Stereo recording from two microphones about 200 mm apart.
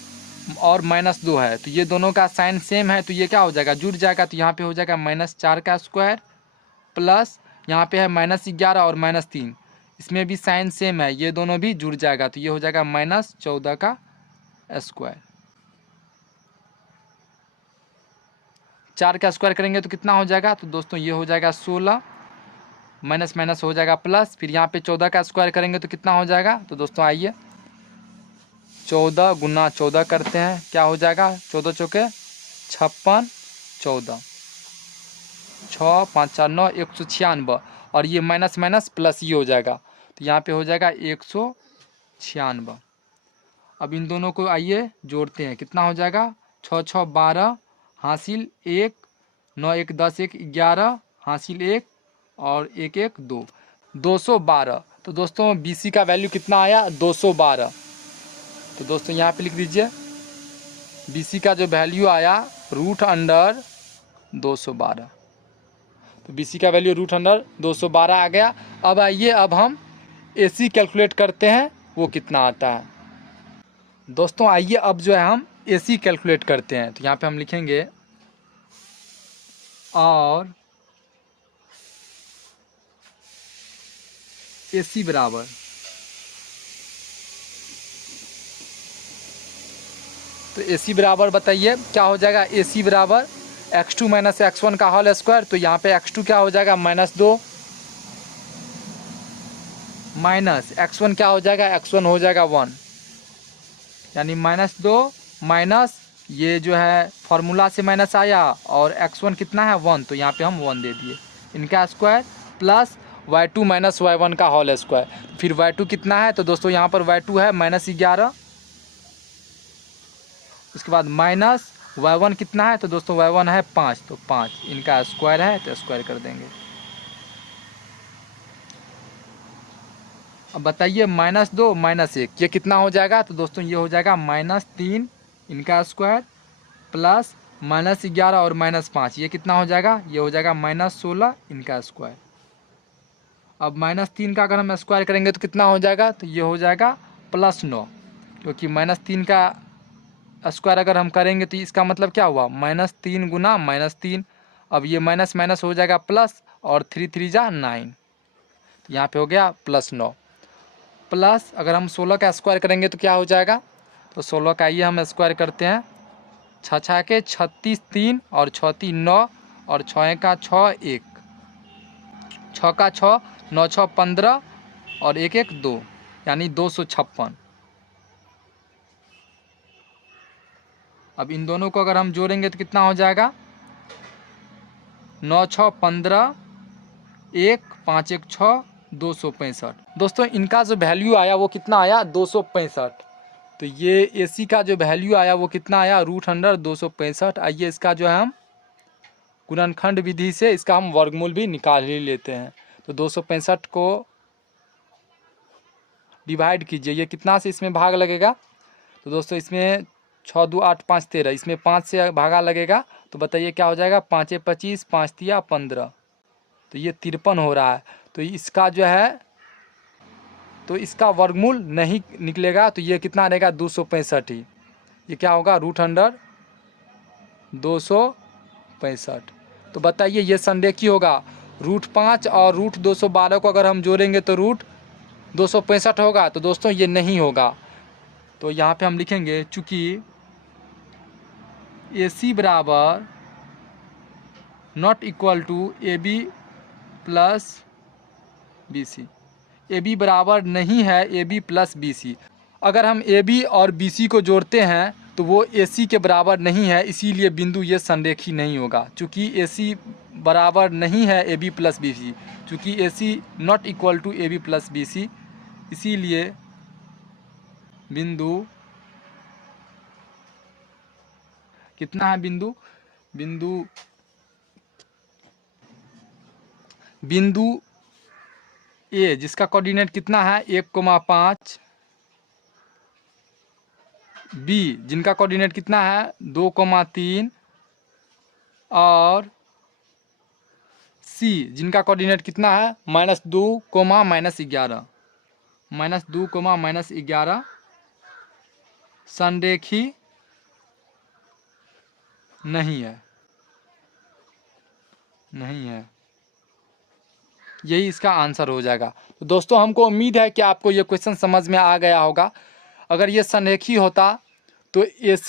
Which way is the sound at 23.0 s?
50° left (ahead or behind).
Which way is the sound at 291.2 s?
45° left (ahead or behind).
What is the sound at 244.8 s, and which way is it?
Speech, 55° left (ahead or behind).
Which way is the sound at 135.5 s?
55° left (ahead or behind).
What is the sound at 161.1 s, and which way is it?
Speech, 55° left (ahead or behind).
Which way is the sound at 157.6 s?
50° left (ahead or behind).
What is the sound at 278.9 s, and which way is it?
Speech, 45° left (ahead or behind).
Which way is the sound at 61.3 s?
45° left (ahead or behind).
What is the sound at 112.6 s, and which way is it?
Speech, 60° left (ahead or behind).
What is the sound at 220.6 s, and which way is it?
Speech, 45° left (ahead or behind).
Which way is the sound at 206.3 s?
40° left (ahead or behind).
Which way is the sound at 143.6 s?
55° left (ahead or behind).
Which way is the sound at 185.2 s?
55° left (ahead or behind).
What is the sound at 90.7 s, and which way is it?
Speech, 40° left (ahead or behind).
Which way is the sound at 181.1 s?
55° left (ahead or behind).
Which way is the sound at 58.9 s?
40° left (ahead or behind).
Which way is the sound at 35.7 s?
50° left (ahead or behind).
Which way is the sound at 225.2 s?
50° left (ahead or behind).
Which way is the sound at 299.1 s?
45° left (ahead or behind).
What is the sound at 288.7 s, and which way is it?
Speech, 45° left (ahead or behind).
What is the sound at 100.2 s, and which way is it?
Speech, 60° left (ahead or behind).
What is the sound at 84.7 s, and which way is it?
Speech, 60° left (ahead or behind).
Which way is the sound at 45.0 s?
50° left (ahead or behind).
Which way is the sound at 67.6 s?
35° left (ahead or behind).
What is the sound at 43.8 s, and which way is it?
Speech, 50° left (ahead or behind).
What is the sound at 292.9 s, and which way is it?
Speech, 35° left (ahead or behind).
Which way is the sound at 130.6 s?
55° left (ahead or behind).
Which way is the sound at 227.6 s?
50° left (ahead or behind).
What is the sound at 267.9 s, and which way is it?
Speech, 55° left (ahead or behind).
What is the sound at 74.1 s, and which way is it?
Speech, 40° left (ahead or behind).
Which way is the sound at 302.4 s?
45° left (ahead or behind).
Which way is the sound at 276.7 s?
45° left (ahead or behind).